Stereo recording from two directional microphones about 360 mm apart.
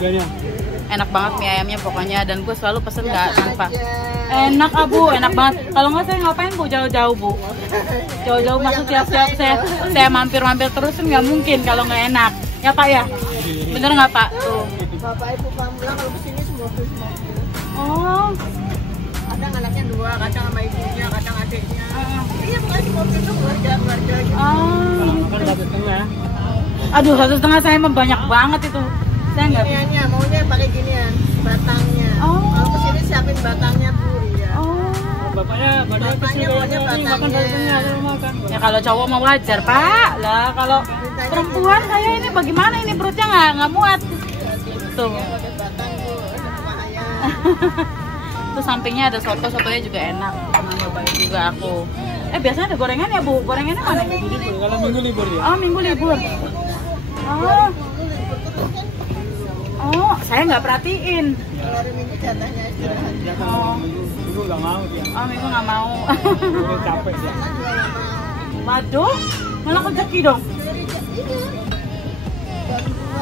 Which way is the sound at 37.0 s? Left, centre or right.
Centre.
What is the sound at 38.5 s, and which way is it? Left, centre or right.
Speech, centre.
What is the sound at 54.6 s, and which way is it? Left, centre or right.
Speech, centre.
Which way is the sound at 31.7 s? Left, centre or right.
Centre.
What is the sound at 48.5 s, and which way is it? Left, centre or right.
Speech, centre.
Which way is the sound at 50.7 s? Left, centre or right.
Centre.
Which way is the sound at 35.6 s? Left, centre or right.
Centre.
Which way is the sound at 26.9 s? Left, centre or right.
Centre.